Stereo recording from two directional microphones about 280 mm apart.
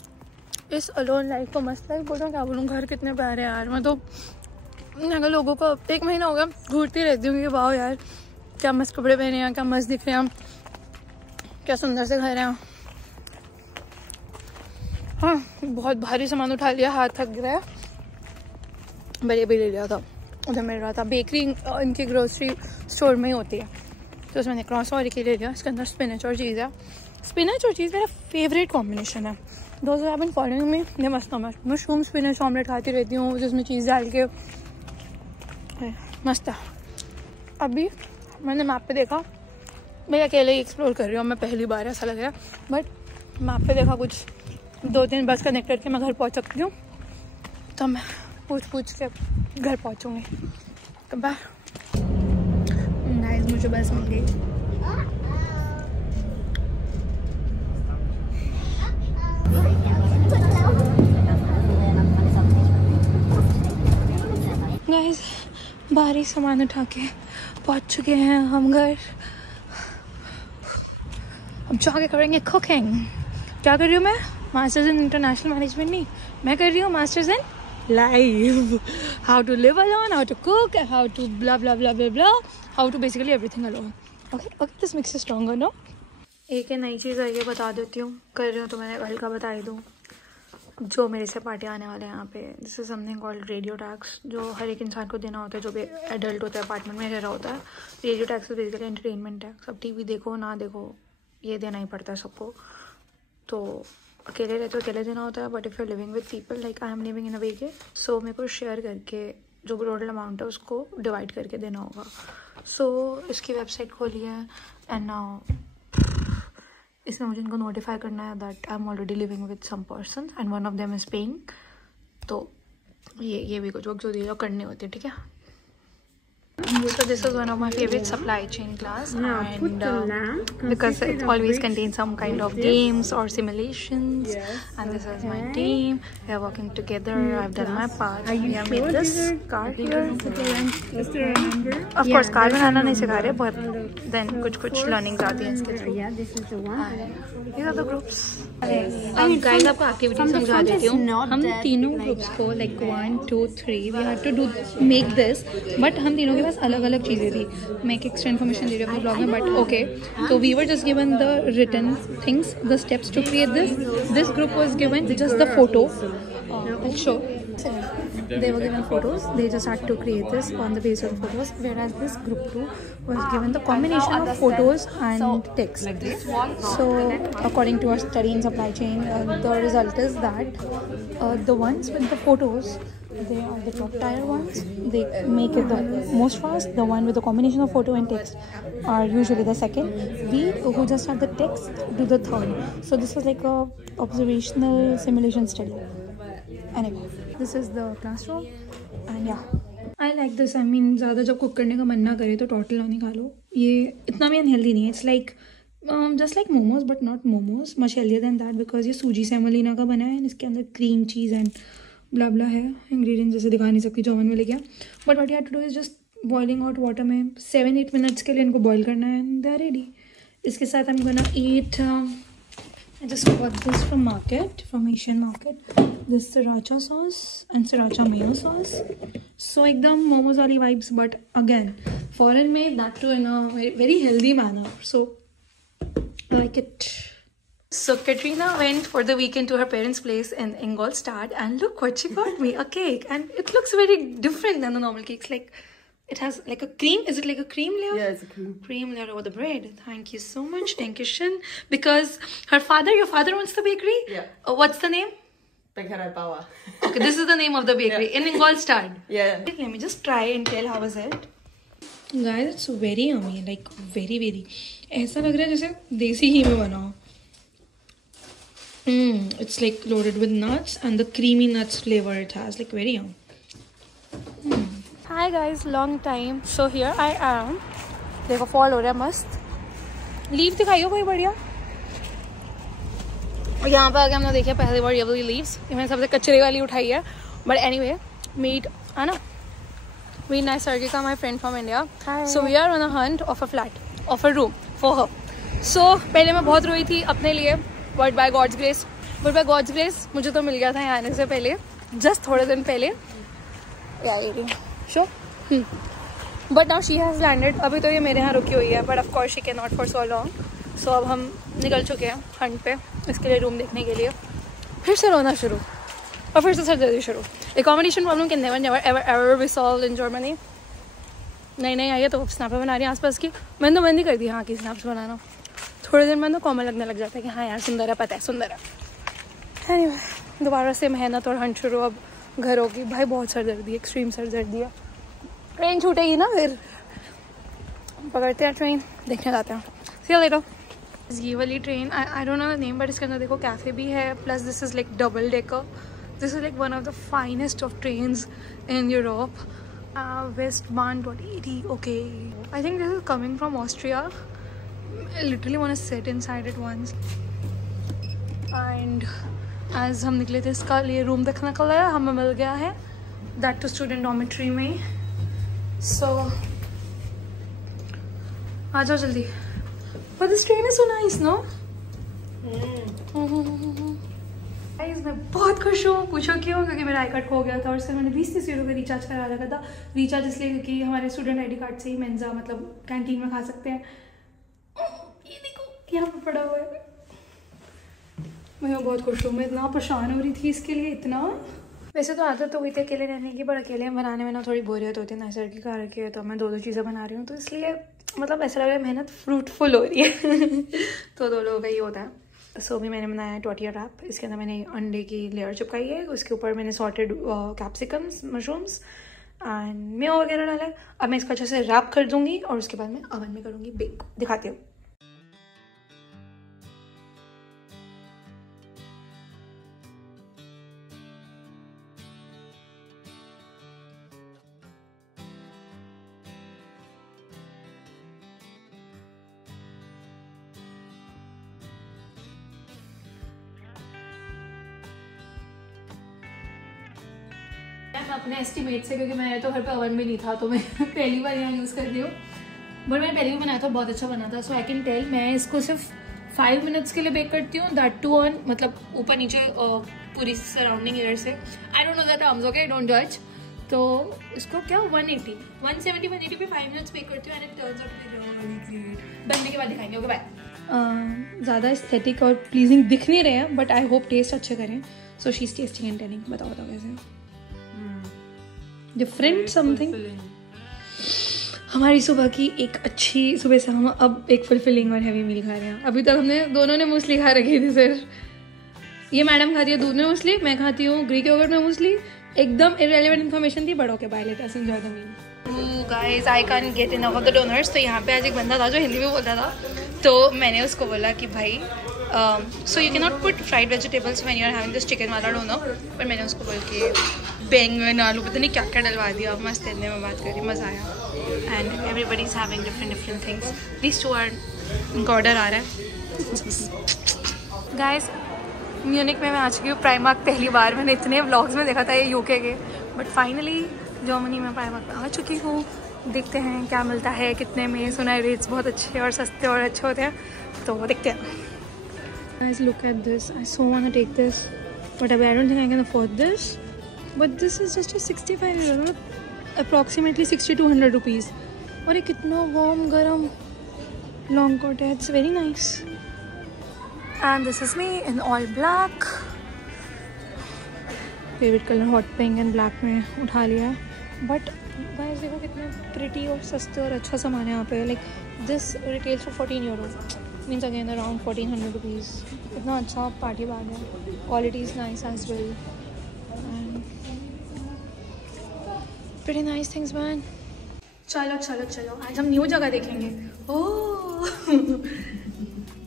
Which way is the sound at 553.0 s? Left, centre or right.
Centre.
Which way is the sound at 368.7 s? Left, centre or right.
Centre.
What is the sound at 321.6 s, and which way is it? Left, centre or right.
Speech, centre.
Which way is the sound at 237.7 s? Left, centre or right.
Centre.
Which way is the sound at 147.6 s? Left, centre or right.
Centre.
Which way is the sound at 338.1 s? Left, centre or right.
Centre.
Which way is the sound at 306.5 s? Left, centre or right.
Centre.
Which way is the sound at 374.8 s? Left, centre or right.
Centre.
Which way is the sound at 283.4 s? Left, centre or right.
Centre.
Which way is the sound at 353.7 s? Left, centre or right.
Centre.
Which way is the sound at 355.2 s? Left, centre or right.
Centre.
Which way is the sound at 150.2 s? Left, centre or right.
Centre.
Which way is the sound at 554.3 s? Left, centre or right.
Centre.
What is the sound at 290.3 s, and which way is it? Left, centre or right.
Speech, centre.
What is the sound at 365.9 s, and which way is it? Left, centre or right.
A woman's voice, centre.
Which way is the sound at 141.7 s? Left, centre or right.
Centre.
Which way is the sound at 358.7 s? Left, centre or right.
Centre.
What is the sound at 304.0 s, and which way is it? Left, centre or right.
A woman's voice, centre.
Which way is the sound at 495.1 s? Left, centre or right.
Centre.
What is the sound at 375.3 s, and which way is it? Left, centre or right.
A woman's voice, centre.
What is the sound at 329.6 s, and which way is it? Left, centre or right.
A woman's voice, centre.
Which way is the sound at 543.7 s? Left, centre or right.
Centre.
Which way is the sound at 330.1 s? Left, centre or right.
Centre.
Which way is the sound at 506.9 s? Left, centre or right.
Centre.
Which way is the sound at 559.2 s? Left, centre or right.
Centre.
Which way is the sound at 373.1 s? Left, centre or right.
Centre.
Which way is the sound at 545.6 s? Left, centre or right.
Centre.